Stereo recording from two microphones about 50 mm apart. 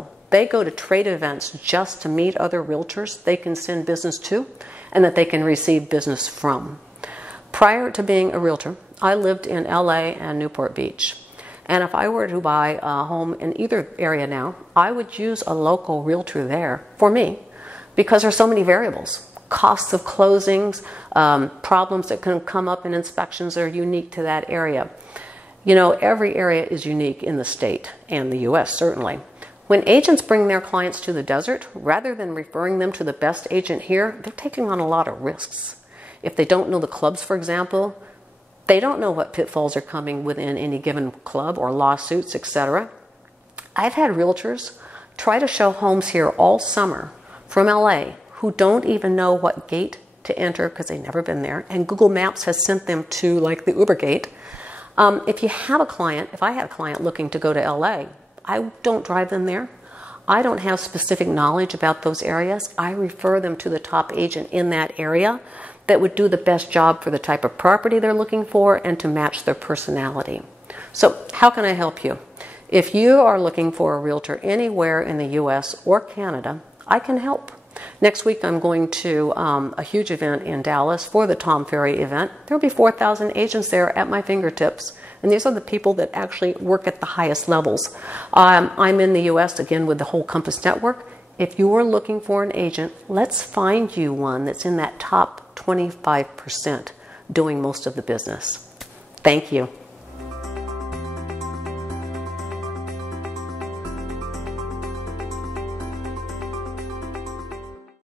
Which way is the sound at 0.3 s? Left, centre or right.
Right.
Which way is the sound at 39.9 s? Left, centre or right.
Right.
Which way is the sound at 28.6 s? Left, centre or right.
Right.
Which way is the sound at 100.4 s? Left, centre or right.
Centre.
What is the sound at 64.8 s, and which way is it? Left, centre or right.
A woman's voice, right.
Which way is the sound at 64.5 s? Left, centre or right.
Right.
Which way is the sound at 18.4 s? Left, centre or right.
Right.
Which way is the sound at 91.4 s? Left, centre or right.
Right.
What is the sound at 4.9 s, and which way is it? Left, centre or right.
A woman's voice, right.